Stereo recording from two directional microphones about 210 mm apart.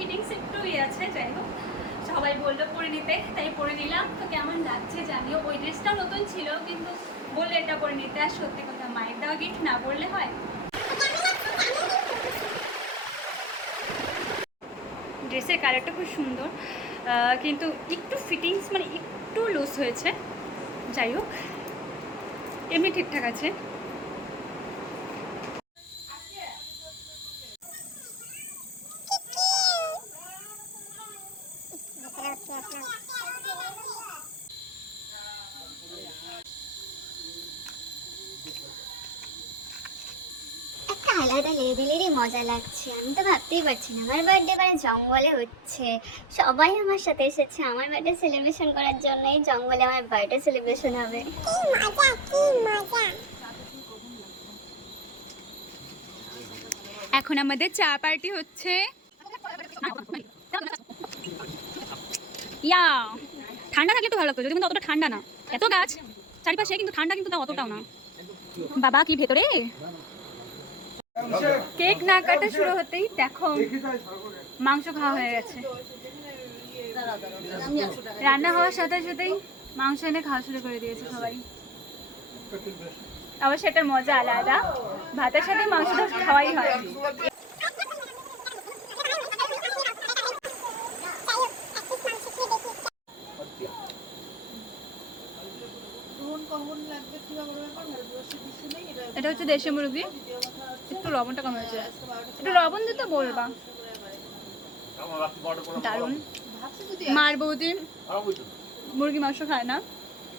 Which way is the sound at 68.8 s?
15° left (ahead or behind).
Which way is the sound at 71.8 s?
10° right (ahead or behind).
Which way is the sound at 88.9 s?
10° right (ahead or behind).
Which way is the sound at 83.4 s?
10° right (ahead or behind).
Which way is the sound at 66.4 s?
5° right (ahead or behind).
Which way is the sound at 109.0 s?
5° right (ahead or behind).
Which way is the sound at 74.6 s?
5° right (ahead or behind).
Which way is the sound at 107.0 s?
Centre (ahead or behind).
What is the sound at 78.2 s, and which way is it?
A woman's voice, 10° right (ahead or behind).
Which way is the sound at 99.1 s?
5° right (ahead or behind).